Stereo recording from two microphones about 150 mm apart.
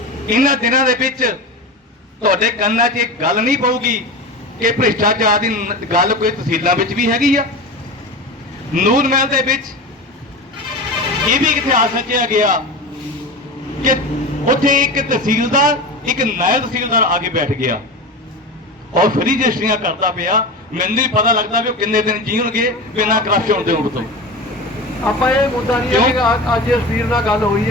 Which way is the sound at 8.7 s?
65° right (ahead or behind).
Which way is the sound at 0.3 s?
65° right (ahead or behind).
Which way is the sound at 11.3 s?
60° right (ahead or behind).